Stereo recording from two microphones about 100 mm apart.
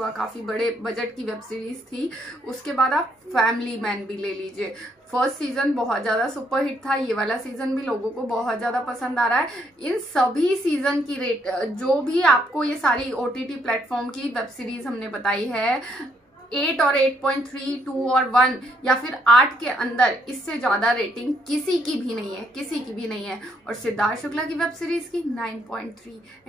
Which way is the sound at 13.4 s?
5° left (ahead or behind).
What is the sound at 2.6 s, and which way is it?
A woman's voice, 5° left (ahead or behind).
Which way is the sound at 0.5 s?
5° left (ahead or behind).